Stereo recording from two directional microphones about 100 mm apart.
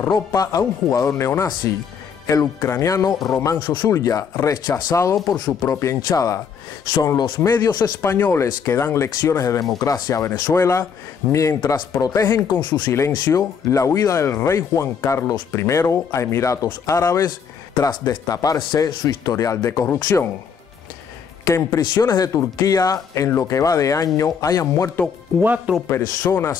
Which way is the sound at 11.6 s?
45° left (ahead or behind).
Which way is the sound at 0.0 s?
30° left (ahead or behind).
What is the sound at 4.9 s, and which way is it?
Speech, 30° left (ahead or behind).